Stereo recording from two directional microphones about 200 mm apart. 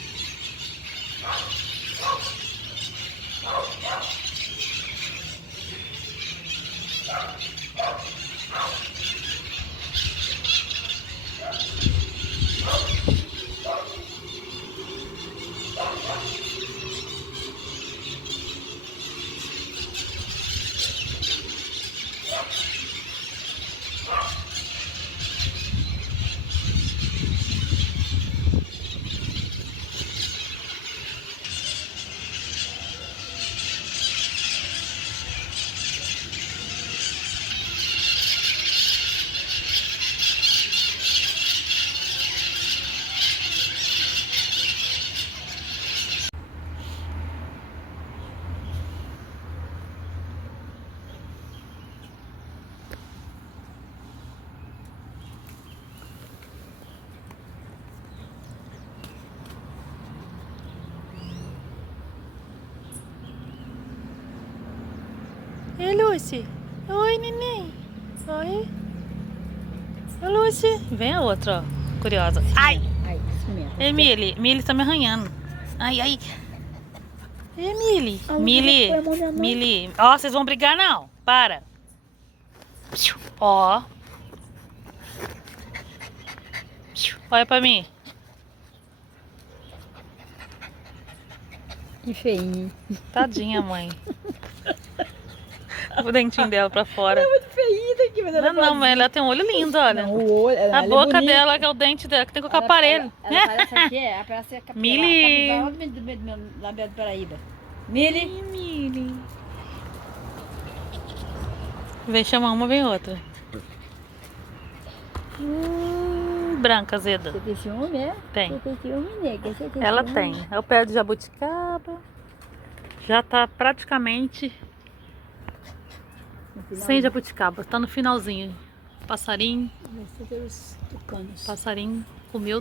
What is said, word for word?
Hey Lucy, oi neném, oi, oi Lucy, vem a outra, ó, curiosa, ai, ai, isso mesmo. Emily, Emily tá me arranhando, ai, ai, Emily, Emily, Emily, ó, vocês vão brigar não, para, ó, olha pra mim. Que feinho. Tadinha mãe. O dentinho dela pra fora. Ela é muito feinha daqui, mas ela não, não, mas ela tem um olho lindo, olha. Não, o olho, ela, a ela boca é dela, que é o dente dela, que tem que colocar o aparelho. Ela, ela parece aqui, é, parece a Mili. Lá do Paraíba. Mili. Mili. Vem chamar uma, vem outra. Hum, branca, azeda. Você tem ciúme, é? Tem. Você tem ciúme, nega? Você tem ela ciúme? Tem. É o pé de jabuticaba. Já tá praticamente... sem jabuticaba, tá no finalzinho. Passarinho. Passarinho comeu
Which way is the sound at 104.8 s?
5° left (ahead or behind).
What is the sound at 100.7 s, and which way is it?
A woman's voice, 10° left (ahead or behind).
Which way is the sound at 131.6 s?
5° right (ahead or behind).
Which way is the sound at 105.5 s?
25° right (ahead or behind).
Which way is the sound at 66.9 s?
Centre (ahead or behind).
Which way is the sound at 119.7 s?
10° left (ahead or behind).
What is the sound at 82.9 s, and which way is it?
Speech, 10° left (ahead or behind).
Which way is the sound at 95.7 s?
10° left (ahead or behind).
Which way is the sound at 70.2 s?
Centre (ahead or behind).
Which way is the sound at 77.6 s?
Centre (ahead or behind).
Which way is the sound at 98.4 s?
5° left (ahead or behind).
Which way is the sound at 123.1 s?
10° left (ahead or behind).